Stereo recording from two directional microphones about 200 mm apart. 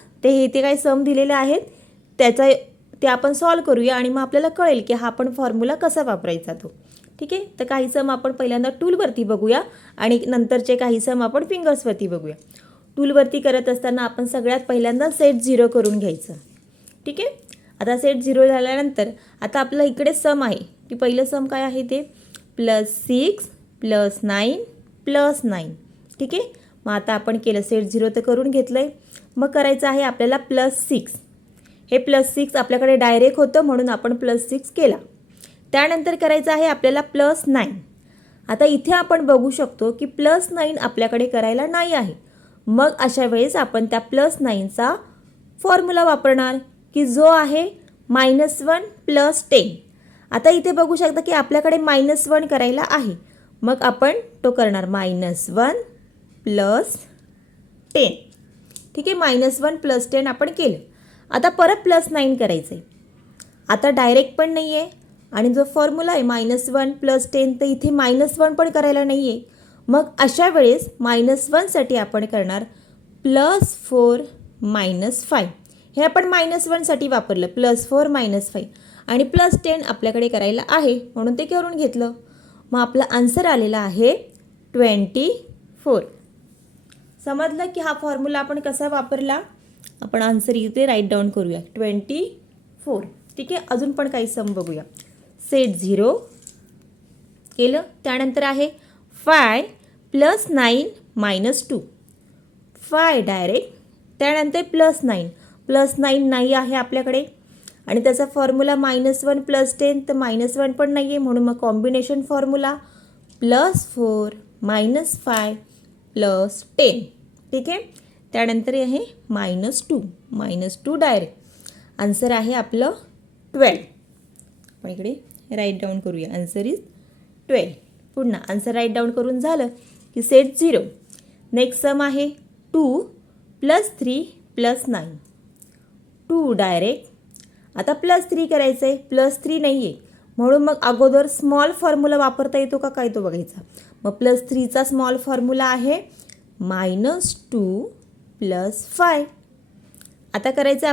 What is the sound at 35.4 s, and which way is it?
A woman's voice, centre (ahead or behind).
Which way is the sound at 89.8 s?
35° right (ahead or behind).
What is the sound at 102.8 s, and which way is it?
A woman's voice, 15° left (ahead or behind).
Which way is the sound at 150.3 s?
Centre (ahead or behind).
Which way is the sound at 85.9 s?
5° left (ahead or behind).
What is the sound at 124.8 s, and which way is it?
A woman's voice, 25° right (ahead or behind).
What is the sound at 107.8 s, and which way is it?
A woman's voice, 10° left (ahead or behind).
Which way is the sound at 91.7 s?
10° right (ahead or behind).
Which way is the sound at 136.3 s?
10° left (ahead or behind).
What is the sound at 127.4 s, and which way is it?
A woman's voice, centre (ahead or behind).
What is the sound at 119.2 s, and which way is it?
A woman's voice, 15° left (ahead or behind).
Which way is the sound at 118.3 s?
Centre (ahead or behind).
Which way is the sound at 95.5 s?
Centre (ahead or behind).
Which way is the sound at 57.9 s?
15° left (ahead or behind).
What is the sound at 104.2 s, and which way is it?
A woman's voice, centre (ahead or behind).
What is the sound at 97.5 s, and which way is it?
A woman's voice, 10° left (ahead or behind).